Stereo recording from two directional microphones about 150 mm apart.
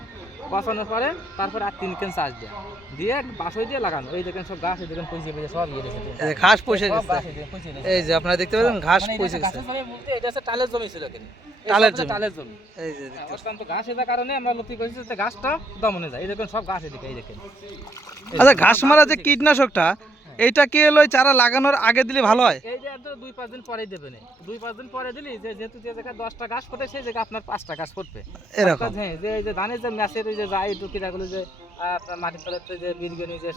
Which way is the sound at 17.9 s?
20° left (ahead or behind).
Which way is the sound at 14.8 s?
20° left (ahead or behind).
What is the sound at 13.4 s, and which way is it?
Speech, 90° left.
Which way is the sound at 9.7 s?
25° right (ahead or behind).